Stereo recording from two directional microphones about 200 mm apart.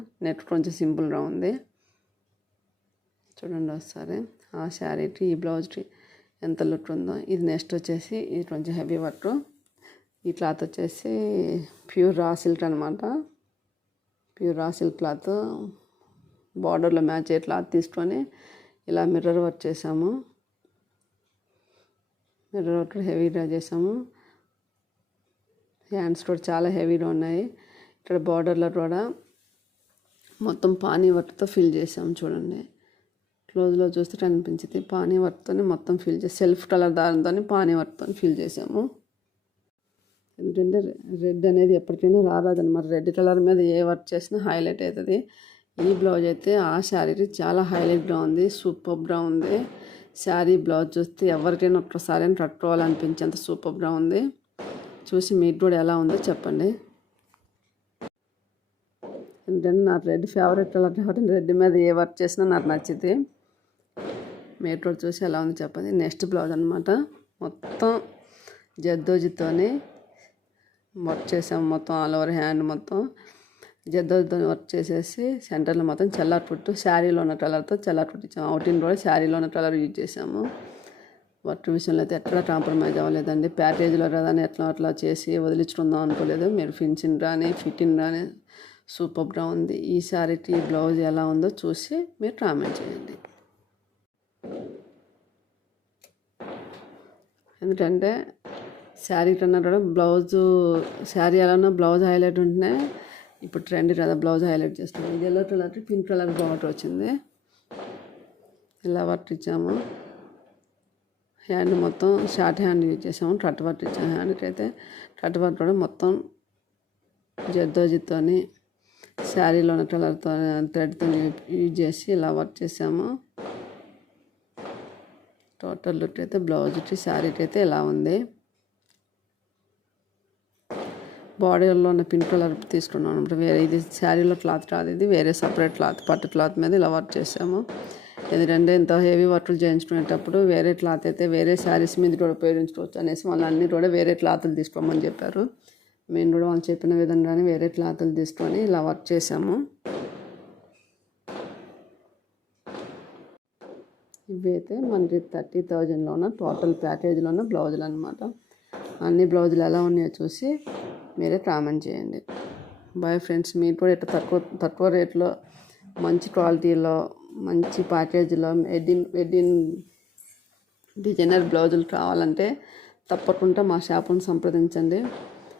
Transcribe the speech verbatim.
Net కొంచెం సింపుల్గా ఉంది. చూడండి ఒకసారి ఆ శారీకి ఈ బ్లౌజ్కి ఎంత లుక్ ఉందో. ఇది నెక్స్ట్ వచ్చేసి ఇది కొంచెం హెవీ వర్క్. ఈ క్లాత్ వచ్చేసి ప్యూర్ రా సిల్క్ అనమాట. ప్యూర్ రా సిల్క్ క్లాత్ బార్డర్లో మ్యాచ్ అయ్యే క్లాత్ తీసుకొని ఇలా మిర్రర్ వర్క్ చేసాము. మిర్రర్ వర్క్ హెవీగా చేసాము. హ్యాండ్స్ కూడా చాలా హెవీగా ఉన్నాయి. ఇక్కడ బార్డర్లో కూడా మొత్తం పానీ వర్క్తో ఫిల్ చేసాము. చూడండి క్లోజ్లో చూస్తే కనిపించింది. పానీ వర్క్తో మొత్తం ఫిల్ చేసి సెల్ఫ్ కలర్ దానితో పానీ వర్క్తో ఫిల్ చేసాము. ఎందుకంటే రెడ్ అనేది ఎప్పటికైనా రారాదన్నమాట. రెడ్ కలర్ మీద ఏ వర్క్ చేసినా హైలైట్ అవుతుంది. ఈ బ్లౌజ్ అయితే ఆ శారీకి చాలా హైలైట్గా ఉంది, సూపర్గా ఉంది. శారీ బ్లౌజ్ చూస్తే ఎవరికైనా ఒక్కసారి కట్టుకోవాలనిపించేంత సూపర్గా ఉంది. చూసి మీకు కూడా ఎలా ఉందో చెప్పండి. ఎందుకంటే నాకు రెడ్ ఫేవరెట్ కలర్ కాబట్టి రెడ్ మీద ఏ వర్క్ చేసినా నాకు నచ్చింది. మీరు కూడా చూసి ఎలా ఉందో చెప్పండి. నెక్స్ట్ బ్లౌజ్ అనమాట. మొత్తం జద్దోజితోని వర్క్ చేసాము. మొత్తం ఆల్ ఓవర్ హ్యాండ్ మొత్తం జద్దోజితో వర్క్ చేసేసి సెంటర్లో మొత్తం చల్లారి పుట్టు శారీలో ఉన్న కలర్తో చల్లారి పుట్టు ఇచ్చాము. అవుటింగ్ కూడా శారీలో ఉన్న కలర్ యూజ్ చేసాము. వర్క్ విషయంలో అయితే ఎట్లా కాంప్రమైజ్ అవ్వలేదండి. ప్యాకేజీలో రాదని ఎట్లా అట్లా చేసి వదిలించుకుందాం అనుకోలేదు. మీరు ఫినిషింగ్ కానీ ఫిట్టింగ్ కానీ సూపర్గా ఉంది. ఈ శారీకి బ్లౌజ్ ఎలా ఉందో చూసి మీరు కామెంట్ చేయండి. ఎందుకంటే శారీ కన్నా కూడా బ్లౌజు శారీ ఎలా ఉన్నా బ్లౌజ్ హైలైట్ ఉంటేనే ఇప్పుడు ట్రెండ్ కదా బ్లౌజ్ హైలైట్ చేస్తాము. ఇది yellow colour pink colour border వచ్చింది. ఇలా వర్క్ ఇచ్చాము. హ్యాండ్ మొత్తం షార్ట్ హ్యాండ్ యూజ్ చేసాము. కట్ వర్క్ ఇచ్చాము. హ్యాండ్కి అయితే కట్ వర్క్ కూడా మొత్తం జద్దోజితోని శారీలో ఉన్న కలర్తో థ్రెడ్తో యూజ్ చేసి ఇలా వర్క్ చేసాము. టోటల్ లుక్ అయితే బ్లౌజ్కి శారీకి అయితే ఇలా ఉంది. బాడీలో ఉన్న పింక్ కలర్ తీసుకున్నాం అనమాట. వేరే ఇది శారీలో క్లాత్ కాదు, ఇది వేరే సపరేట్ క్లాత్ పట్టు క్లాత్ మీద ఇలా వర్క్ చేసాము. ఎందుకంటే ఇంత హెవీ వర్క్లు చేయించుకునేటప్పుడు వేరే క్లాత్ అయితే వేరే శారీస్ మీద కూడా ఉపయోగించుకోవచ్చు అనేసి వాళ్ళు అన్నీ కూడా వేరే క్లాతులు తీసుకోమని చెప్పారు. మేము కూడా వాళ్ళు చెప్పిన విధంగానే వేరే క్లాతులు తీసుకొని ఇలా వర్క్ చేసాము. ఇవైతే మనకి థర్టీ థౌజండ్లో ఉన్న టోటల్ ప్యాకేజీలో ఉన్న బ్లౌజులు అనమాట. అన్ని బ్లౌజులు ఎలా ఉన్నాయో చూసి మీరే కామెంట్ చేయండి. Bye friends. మీరు కూడా ఇట్లా తక్కువ తక్కువ రేట్లో మంచి క్వాలిటీలో మంచి ప్యాకేజీలో వెడ్డింగ్ వెడ్డింగ్ డిజైనర్ బ్లౌజులు కావాలంటే తప్పకుండా మా షాపును సంప్రదించండి.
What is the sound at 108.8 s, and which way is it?
Speech, 30° left (ahead or behind).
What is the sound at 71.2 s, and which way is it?
Speech, 15° left (ahead or behind).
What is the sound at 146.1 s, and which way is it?
Speech, 25° left (ahead or behind).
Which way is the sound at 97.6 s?
25° left (ahead or behind).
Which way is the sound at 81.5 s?
25° left (ahead or behind).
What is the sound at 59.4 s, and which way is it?
Speech, 20° left (ahead or behind).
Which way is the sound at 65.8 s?
15° left (ahead or behind).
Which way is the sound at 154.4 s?
15° left (ahead or behind).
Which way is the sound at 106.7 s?
35° left (ahead or behind).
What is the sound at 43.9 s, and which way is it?
Speech, 20° left (ahead or behind).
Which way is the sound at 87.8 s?
25° left (ahead or behind).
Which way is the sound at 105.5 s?
50° left (ahead or behind).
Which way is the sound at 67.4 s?
15° left (ahead or behind).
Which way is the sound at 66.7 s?
25° left (ahead or behind).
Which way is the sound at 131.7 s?
30° left (ahead or behind).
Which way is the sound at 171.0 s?
35° left (ahead or behind).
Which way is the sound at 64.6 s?
20° left (ahead or behind).